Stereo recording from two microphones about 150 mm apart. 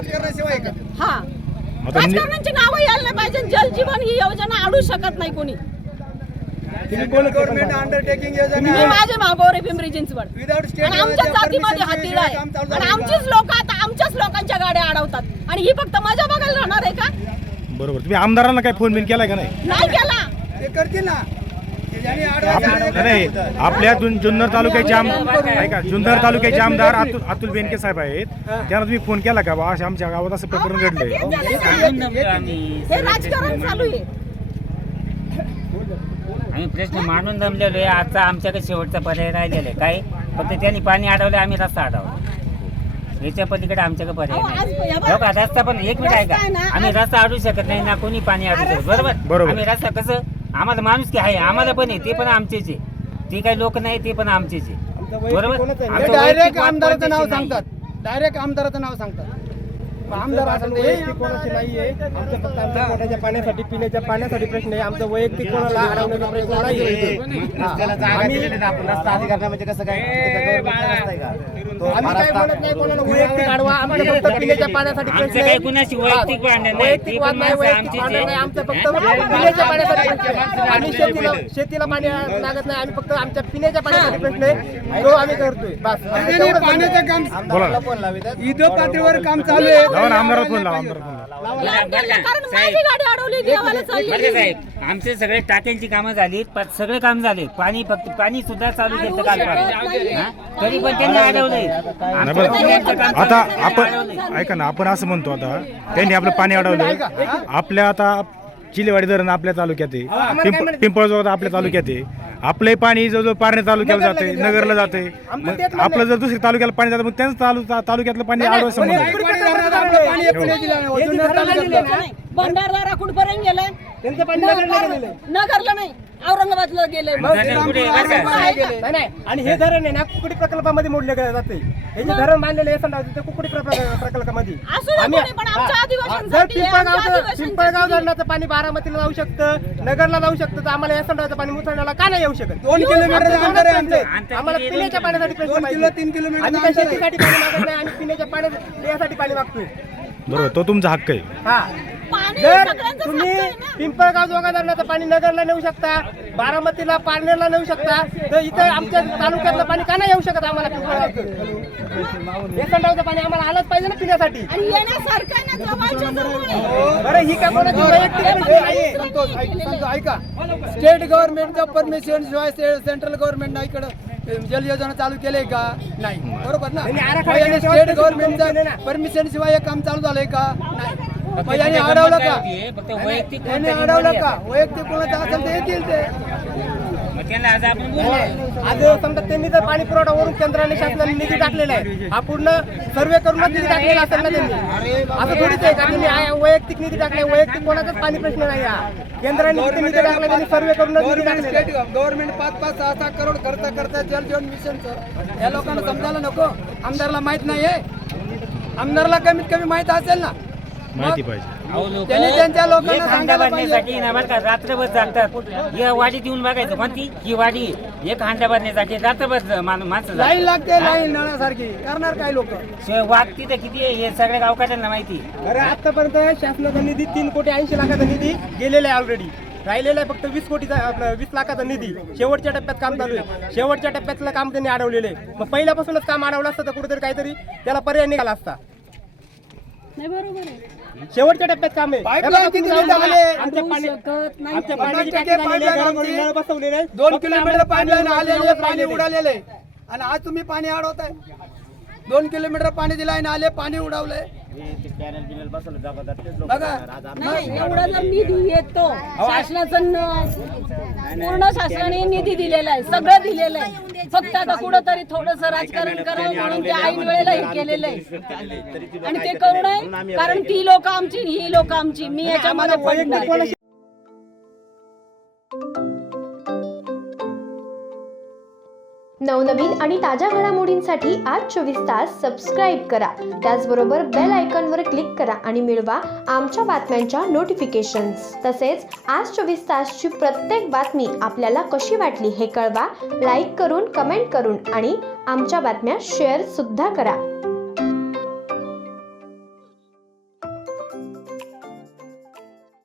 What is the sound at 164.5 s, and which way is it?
Speech, 15° right (ahead or behind).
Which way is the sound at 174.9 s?
Centre (ahead or behind).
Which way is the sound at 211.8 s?
40° right (ahead or behind).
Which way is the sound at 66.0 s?
90° right.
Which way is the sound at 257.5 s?
90° left.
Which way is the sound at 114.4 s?
20° right (ahead or behind).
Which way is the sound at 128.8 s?
35° left (ahead or behind).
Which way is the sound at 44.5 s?
90° left.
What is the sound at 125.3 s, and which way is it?
Speech, 5° left (ahead or behind).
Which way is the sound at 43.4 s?
20° right (ahead or behind).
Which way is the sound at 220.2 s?
30° left (ahead or behind).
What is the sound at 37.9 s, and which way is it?
Speech, 10° right (ahead or behind).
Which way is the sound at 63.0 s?
65° left (ahead or behind).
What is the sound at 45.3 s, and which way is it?
Speech, 65° right (ahead or behind).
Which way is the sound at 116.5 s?
15° right (ahead or behind).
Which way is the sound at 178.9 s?
Centre (ahead or behind).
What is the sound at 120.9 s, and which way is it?
Speech, 65° left (ahead or behind).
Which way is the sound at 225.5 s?
80° left.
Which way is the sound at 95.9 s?
70° right (ahead or behind).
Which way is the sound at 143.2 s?
55° right (ahead or behind).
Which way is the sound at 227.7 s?
15° left (ahead or behind).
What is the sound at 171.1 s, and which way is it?
A man's voice, 40° right (ahead or behind).